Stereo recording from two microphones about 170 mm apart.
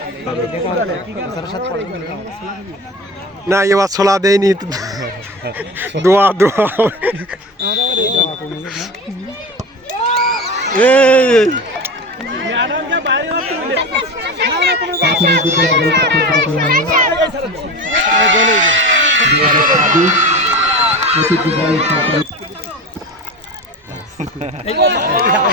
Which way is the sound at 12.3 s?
90° right.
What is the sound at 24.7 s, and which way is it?
Speech, 75° right (ahead or behind).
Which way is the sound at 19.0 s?
90° right.